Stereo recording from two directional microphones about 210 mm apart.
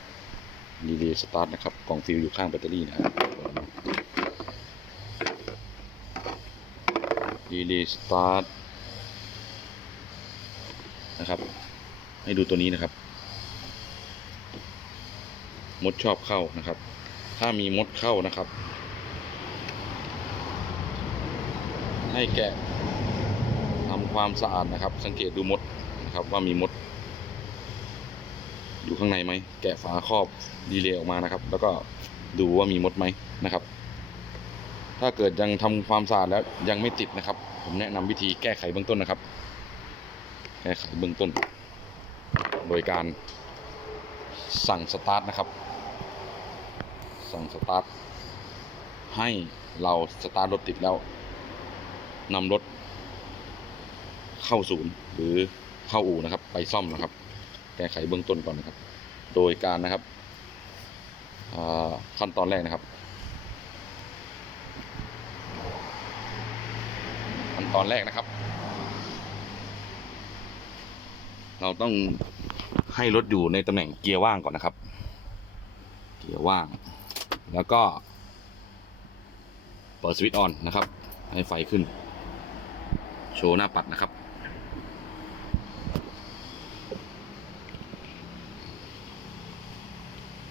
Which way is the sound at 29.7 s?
20° left (ahead or behind).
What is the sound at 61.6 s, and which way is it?
Speech, 15° left (ahead or behind).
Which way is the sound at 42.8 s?
5° left (ahead or behind).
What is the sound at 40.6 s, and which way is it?
Speech, 5° left (ahead or behind).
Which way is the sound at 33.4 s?
Centre (ahead or behind).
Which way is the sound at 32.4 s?
10° left (ahead or behind).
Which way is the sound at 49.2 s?
5° left (ahead or behind).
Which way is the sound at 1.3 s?
20° left (ahead or behind).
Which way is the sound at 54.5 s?
5° left (ahead or behind).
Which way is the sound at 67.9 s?
Centre (ahead or behind).